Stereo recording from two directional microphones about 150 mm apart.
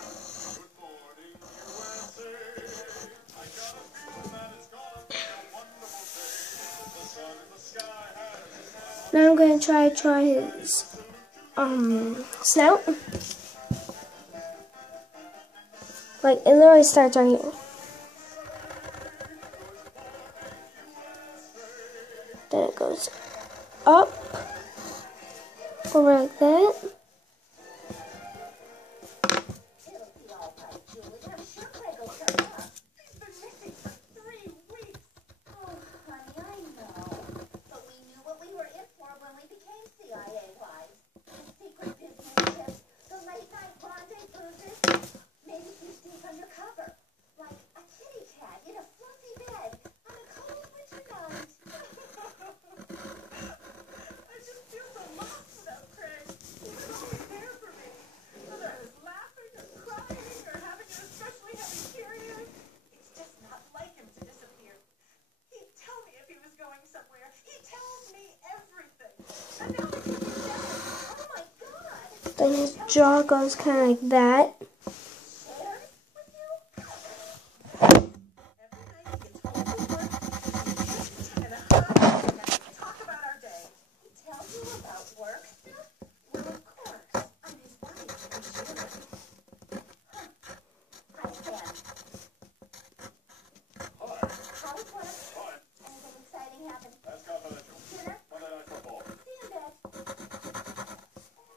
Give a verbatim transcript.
Now I'm going to try try his um snout. Like, it literally starts right here. Then it goes up, over like that. Then his jaw goes kind of like that.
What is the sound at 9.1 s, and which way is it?
A child's voice, centre (ahead or behind).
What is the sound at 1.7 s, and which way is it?
Music, 5° left (ahead or behind).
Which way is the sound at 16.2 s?
10° right (ahead or behind).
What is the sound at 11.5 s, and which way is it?
Speech, centre (ahead or behind).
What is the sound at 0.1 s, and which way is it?
Snoring, 5° left (ahead or behind).